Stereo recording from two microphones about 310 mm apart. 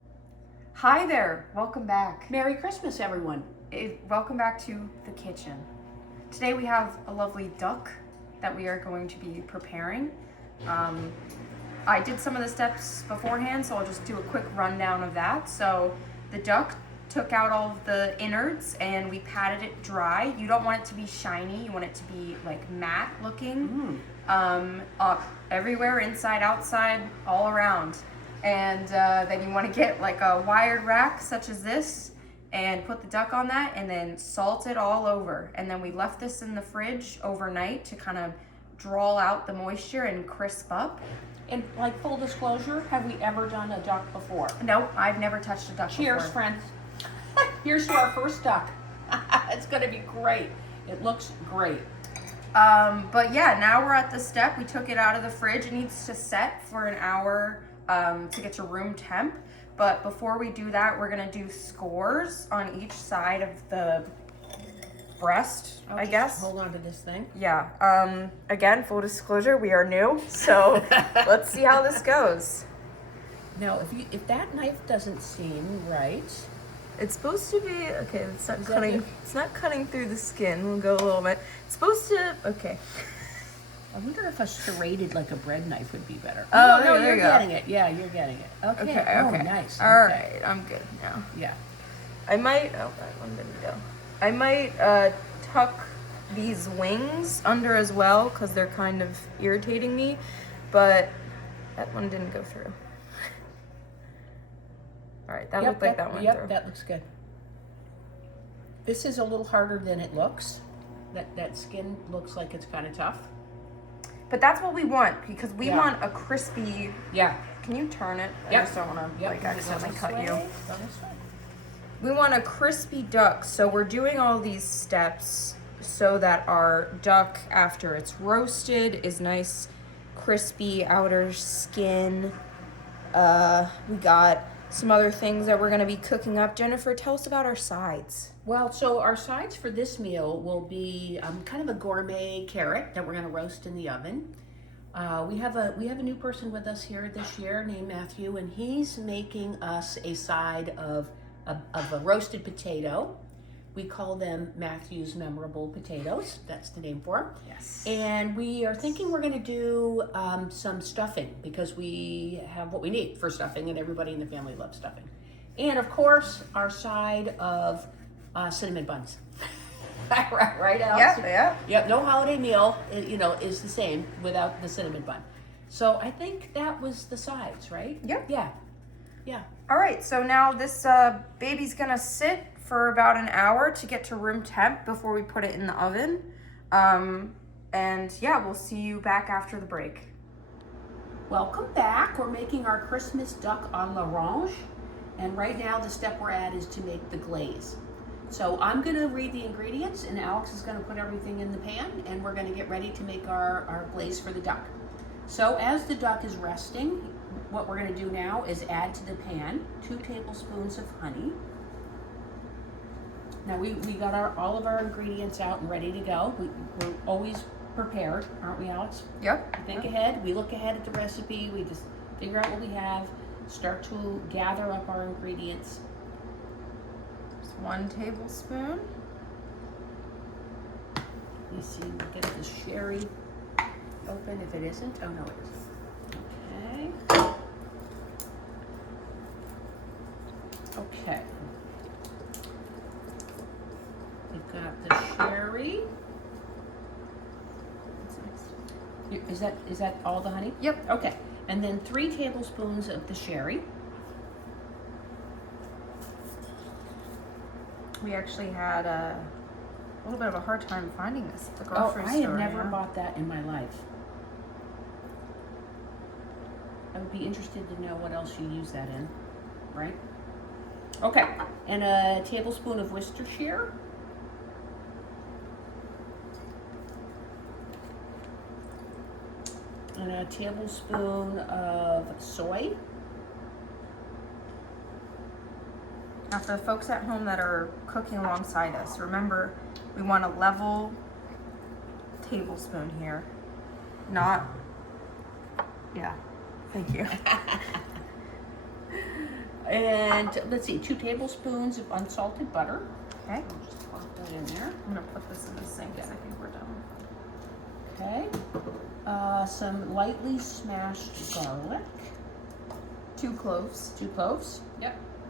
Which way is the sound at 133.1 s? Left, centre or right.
Centre.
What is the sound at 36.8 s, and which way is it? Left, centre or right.
A woman's voice, centre.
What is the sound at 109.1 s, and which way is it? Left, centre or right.
A woman's voice, right.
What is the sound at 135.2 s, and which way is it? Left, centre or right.
A woman's voice, centre.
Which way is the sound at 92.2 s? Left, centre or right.
Centre.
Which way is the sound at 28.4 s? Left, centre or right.
Centre.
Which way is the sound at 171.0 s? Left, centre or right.
Centre.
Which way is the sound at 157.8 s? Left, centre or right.
Centre.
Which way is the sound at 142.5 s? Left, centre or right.
Centre.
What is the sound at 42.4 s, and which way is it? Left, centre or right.
A woman's voice, centre.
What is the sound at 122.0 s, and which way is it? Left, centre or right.
A woman's voice, centre.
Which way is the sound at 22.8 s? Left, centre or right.
Centre.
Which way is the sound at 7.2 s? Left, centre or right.
Centre.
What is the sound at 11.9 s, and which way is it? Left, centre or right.
A woman's voice, centre.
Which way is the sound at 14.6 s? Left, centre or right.
Centre.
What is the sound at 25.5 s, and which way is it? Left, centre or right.
A woman's voice, centre.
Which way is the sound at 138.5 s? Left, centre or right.
Right.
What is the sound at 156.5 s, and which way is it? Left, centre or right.
A woman's voice, centre.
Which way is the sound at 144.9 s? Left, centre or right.
Centre.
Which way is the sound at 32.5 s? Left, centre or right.
Centre.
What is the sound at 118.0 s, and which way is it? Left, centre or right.
A woman's voice, centre.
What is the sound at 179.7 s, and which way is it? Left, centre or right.
A woman's voice, centre.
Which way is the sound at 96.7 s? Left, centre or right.
Centre.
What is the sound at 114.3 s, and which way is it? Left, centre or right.
A woman's voice, centre.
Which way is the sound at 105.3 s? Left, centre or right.
Centre.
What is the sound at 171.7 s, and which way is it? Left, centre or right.
A woman's voice, right.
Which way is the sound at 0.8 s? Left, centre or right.
Centre.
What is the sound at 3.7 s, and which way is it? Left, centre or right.
A woman's voice, centre.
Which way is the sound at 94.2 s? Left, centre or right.
Centre.